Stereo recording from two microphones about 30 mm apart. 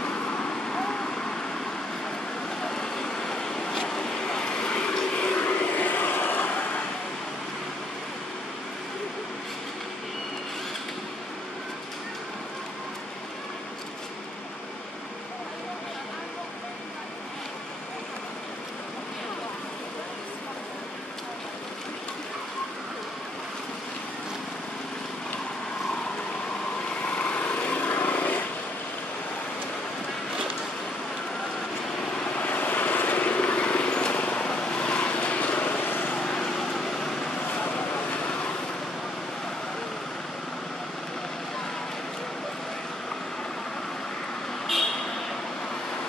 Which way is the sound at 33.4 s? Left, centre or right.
Left.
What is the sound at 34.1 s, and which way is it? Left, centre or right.
Vehicle, left.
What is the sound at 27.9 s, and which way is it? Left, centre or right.
Vehicle, left.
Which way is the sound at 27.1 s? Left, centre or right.
Left.